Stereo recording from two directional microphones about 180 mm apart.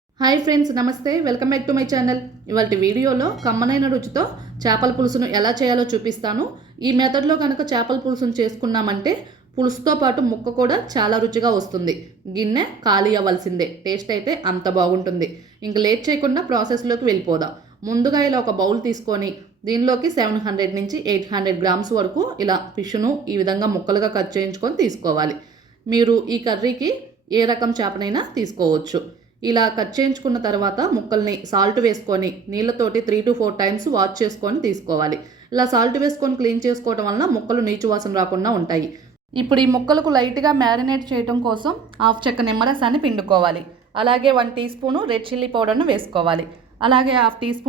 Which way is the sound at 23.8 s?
20° right (ahead or behind).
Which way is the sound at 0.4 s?
20° right (ahead or behind).